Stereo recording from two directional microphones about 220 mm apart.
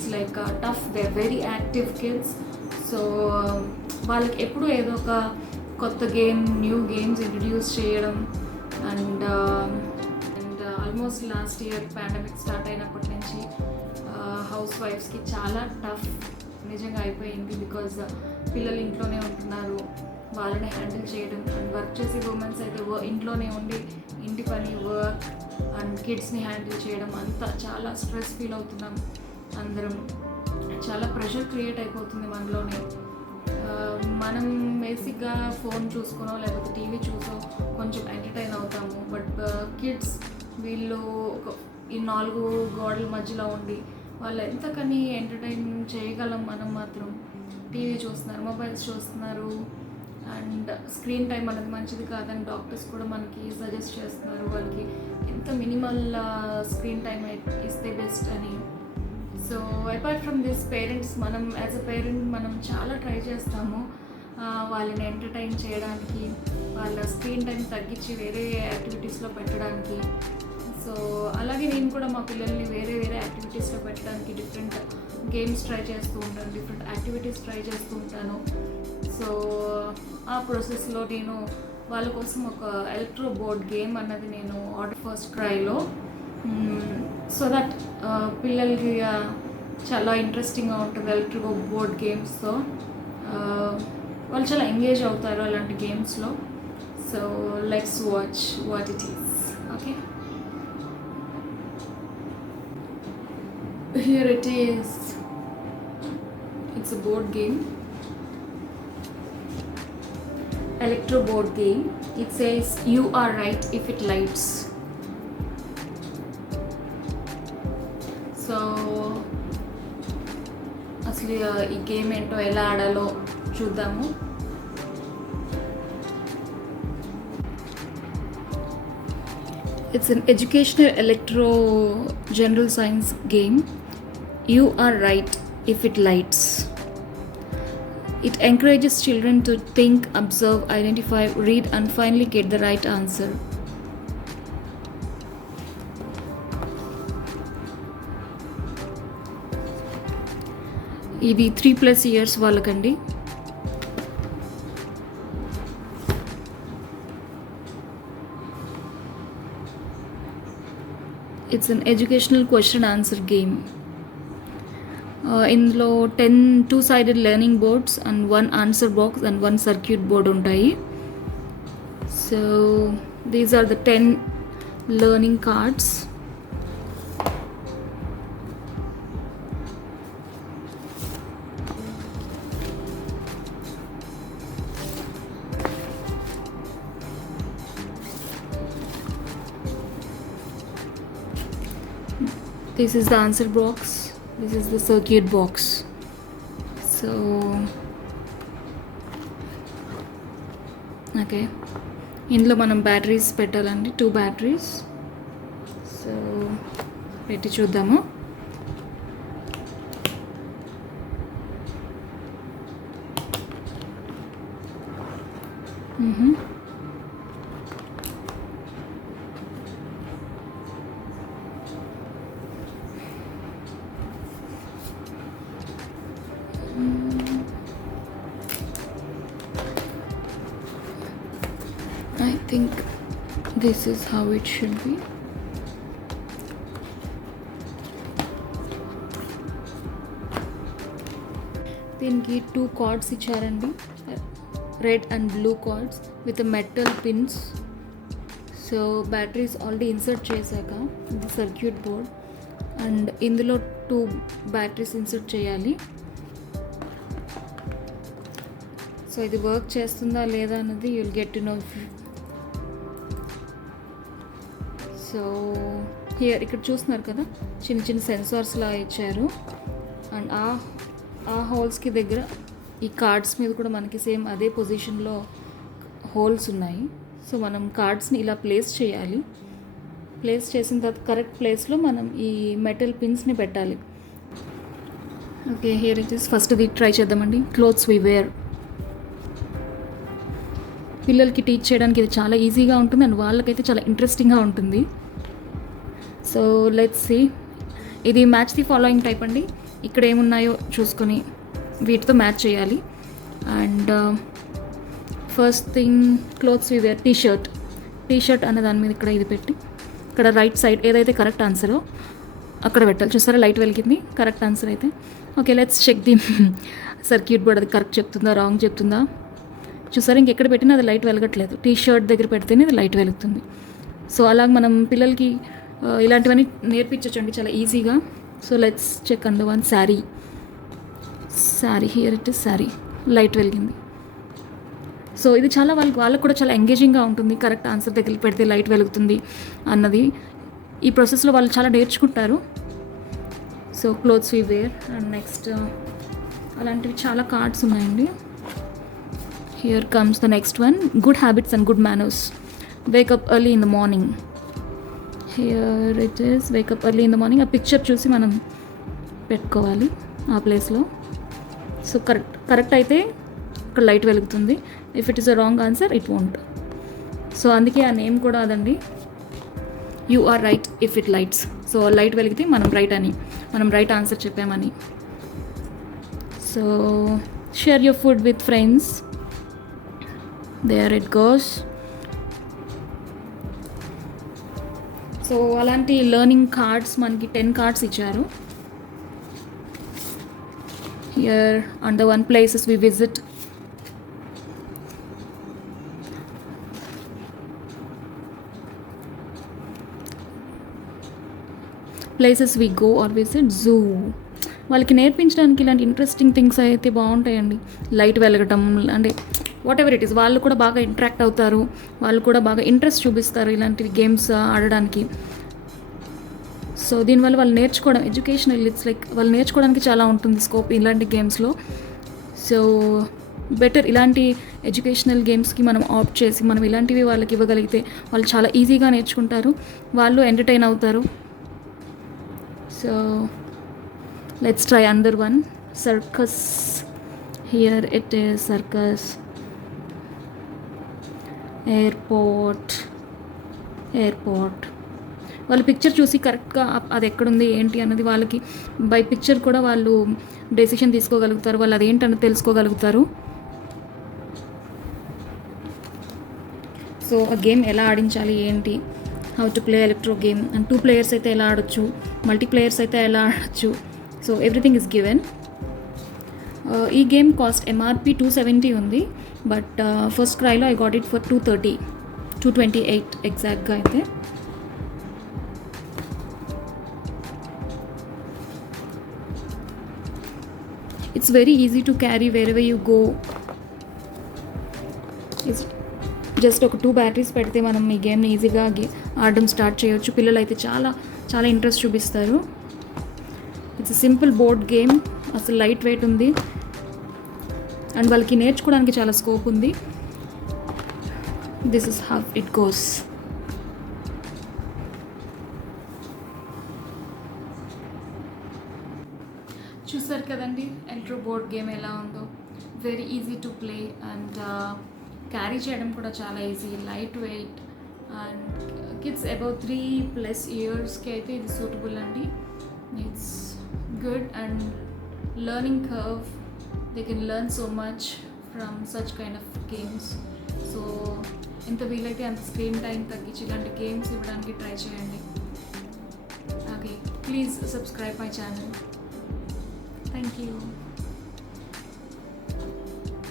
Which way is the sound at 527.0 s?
Centre (ahead or behind).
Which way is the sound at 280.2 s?
35° left (ahead or behind).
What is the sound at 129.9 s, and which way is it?
A woman's voice, 35° left (ahead or behind).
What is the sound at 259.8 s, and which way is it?
A woman's voice, 40° left (ahead or behind).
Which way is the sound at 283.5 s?
35° left (ahead or behind).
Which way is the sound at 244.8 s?
45° left (ahead or behind).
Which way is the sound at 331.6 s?
50° left (ahead or behind).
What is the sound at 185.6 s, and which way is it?
Music, 5° right (ahead or behind).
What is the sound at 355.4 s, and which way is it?
Speech, 45° left (ahead or behind).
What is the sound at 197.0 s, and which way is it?
A woman's voice, 45° left (ahead or behind).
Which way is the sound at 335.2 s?
50° left (ahead or behind).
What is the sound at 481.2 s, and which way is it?
A woman's voice, 40° left (ahead or behind).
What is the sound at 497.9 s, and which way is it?
A woman's voice, 35° left (ahead or behind).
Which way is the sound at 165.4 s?
45° left (ahead or behind).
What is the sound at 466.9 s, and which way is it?
Speech, 35° left (ahead or behind).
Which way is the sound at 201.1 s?
45° left (ahead or behind).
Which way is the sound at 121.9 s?
Centre (ahead or behind).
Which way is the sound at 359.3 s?
50° left (ahead or behind).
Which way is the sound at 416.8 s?
45° left (ahead or behind).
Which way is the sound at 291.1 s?
40° left (ahead or behind).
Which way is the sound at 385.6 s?
40° left (ahead or behind).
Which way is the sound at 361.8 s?
50° left (ahead or behind).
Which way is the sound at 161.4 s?
45° left (ahead or behind).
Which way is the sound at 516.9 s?
Centre (ahead or behind).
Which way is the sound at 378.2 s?
50° left (ahead or behind).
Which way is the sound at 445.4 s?
50° left (ahead or behind).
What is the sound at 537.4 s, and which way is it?
A woman's voice, centre (ahead or behind).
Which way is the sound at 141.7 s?
35° left (ahead or behind).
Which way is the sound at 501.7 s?
35° left (ahead or behind).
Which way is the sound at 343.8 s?
50° left (ahead or behind).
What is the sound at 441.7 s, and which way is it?
A woman's voice, 50° left (ahead or behind).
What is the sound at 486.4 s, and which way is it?
A woman's voice, 35° left (ahead or behind).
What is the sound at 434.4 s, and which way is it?
A woman's voice, 45° left (ahead or behind).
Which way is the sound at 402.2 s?
50° left (ahead or behind).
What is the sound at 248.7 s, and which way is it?
Speech, 40° left (ahead or behind).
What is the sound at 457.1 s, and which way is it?
Speech, 40° left (ahead or behind).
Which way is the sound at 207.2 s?
45° left (ahead or behind).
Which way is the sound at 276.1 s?
35° left (ahead or behind).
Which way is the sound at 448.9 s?
45° left (ahead or behind).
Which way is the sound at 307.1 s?
45° left (ahead or behind).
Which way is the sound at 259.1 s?
40° left (ahead or behind).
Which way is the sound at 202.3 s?
40° left (ahead or behind).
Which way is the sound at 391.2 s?
45° left (ahead or behind).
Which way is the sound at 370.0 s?
45° left (ahead or behind).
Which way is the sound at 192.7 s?
40° left (ahead or behind).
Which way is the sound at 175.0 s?
50° left (ahead or behind).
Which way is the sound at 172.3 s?
45° left (ahead or behind).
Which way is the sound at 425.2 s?
50° left (ahead or behind).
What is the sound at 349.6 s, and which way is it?
A woman's voice, 50° left (ahead or behind).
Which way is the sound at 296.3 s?
45° left (ahead or behind).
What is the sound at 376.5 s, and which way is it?
Speech, 50° left (ahead or behind).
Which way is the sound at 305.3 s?
50° left (ahead or behind).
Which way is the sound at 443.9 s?
50° left (ahead or behind).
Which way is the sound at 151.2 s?
45° left (ahead or behind).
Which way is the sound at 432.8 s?
45° left (ahead or behind).